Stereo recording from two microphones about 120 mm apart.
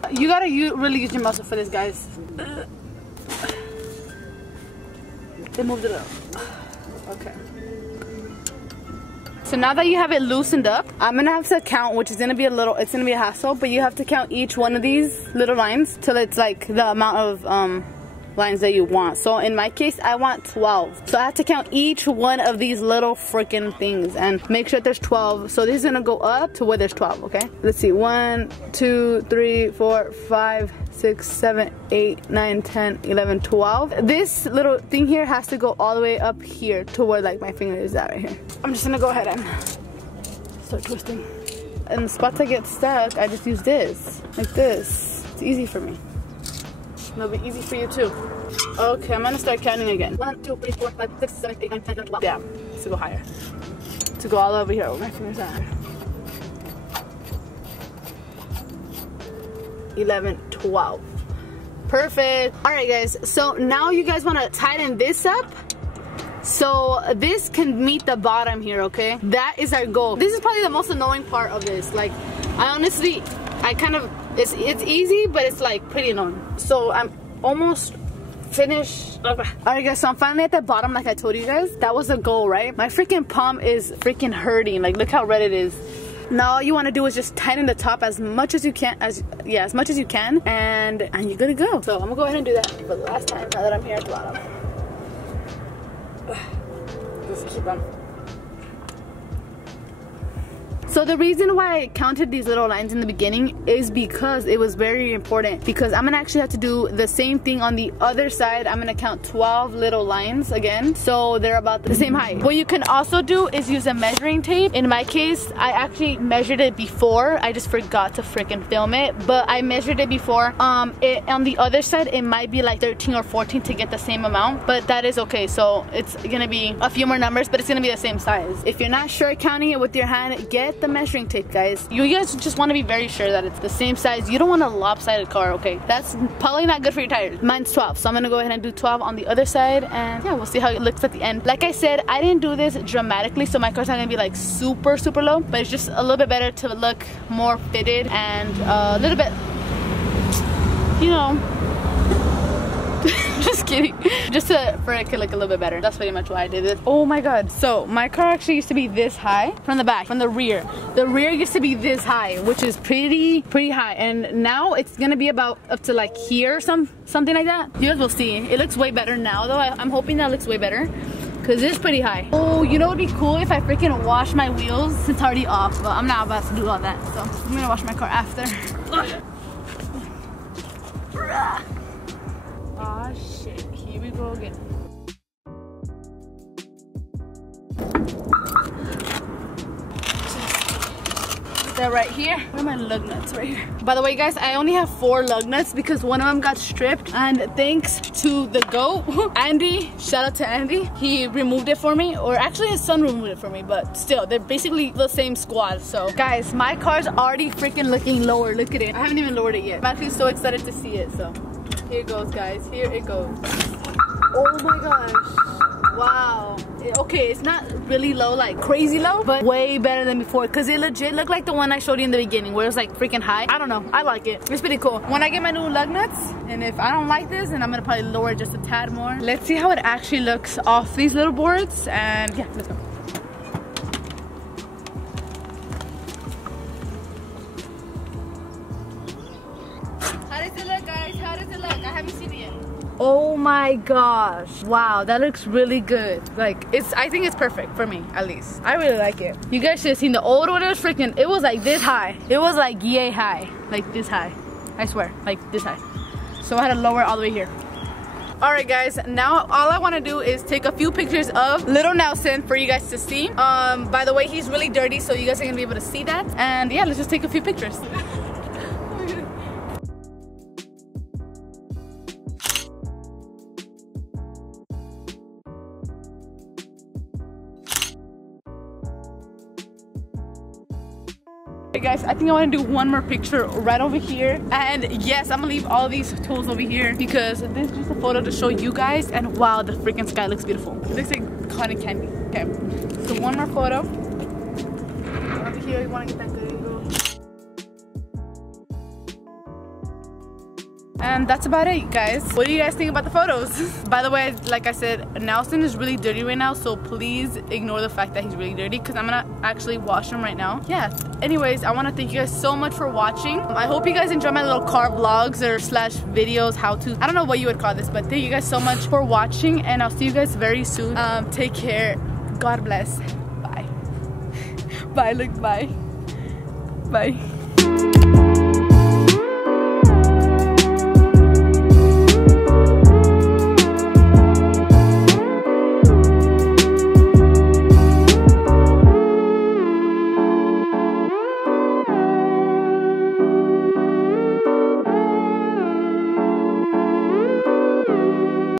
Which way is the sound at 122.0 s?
20° left (ahead or behind).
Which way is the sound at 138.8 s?
5° right (ahead or behind).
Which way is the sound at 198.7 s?
Centre (ahead or behind).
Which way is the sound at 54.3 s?
25° left (ahead or behind).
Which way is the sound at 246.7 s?
Centre (ahead or behind).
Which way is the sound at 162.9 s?
25° left (ahead or behind).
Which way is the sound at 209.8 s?
15° left (ahead or behind).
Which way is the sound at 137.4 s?
25° left (ahead or behind).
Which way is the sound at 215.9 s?
25° left (ahead or behind).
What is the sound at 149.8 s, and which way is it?
Vehicle, 40° left (ahead or behind).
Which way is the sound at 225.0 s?
5° left (ahead or behind).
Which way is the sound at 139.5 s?
Centre (ahead or behind).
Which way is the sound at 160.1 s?
10° left (ahead or behind).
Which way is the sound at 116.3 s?
10° right (ahead or behind).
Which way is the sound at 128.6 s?
20° left (ahead or behind).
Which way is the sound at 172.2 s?
Centre (ahead or behind).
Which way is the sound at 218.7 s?
30° left (ahead or behind).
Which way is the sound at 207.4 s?
35° left (ahead or behind).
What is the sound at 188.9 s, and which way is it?
Vehicle, 15° left (ahead or behind).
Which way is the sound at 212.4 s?
20° left (ahead or behind).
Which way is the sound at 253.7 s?
5° left (ahead or behind).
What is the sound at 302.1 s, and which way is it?
A woman's voice, centre (ahead or behind).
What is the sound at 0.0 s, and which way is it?
A woman's voice, 10° left (ahead or behind).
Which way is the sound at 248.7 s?
15° right (ahead or behind).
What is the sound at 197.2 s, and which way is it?
Speech, 10° left (ahead or behind).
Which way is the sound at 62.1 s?
20° left (ahead or behind).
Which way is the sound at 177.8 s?
Centre (ahead or behind).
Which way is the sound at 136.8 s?
Centre (ahead or behind).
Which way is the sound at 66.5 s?
25° left (ahead or behind).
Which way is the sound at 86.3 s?
25° left (ahead or behind).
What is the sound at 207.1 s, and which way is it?
Speech, 20° left (ahead or behind).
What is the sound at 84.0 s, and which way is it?
Speech, 10° left (ahead or behind).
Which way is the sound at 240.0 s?
5° left (ahead or behind).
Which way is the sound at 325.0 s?
Centre (ahead or behind).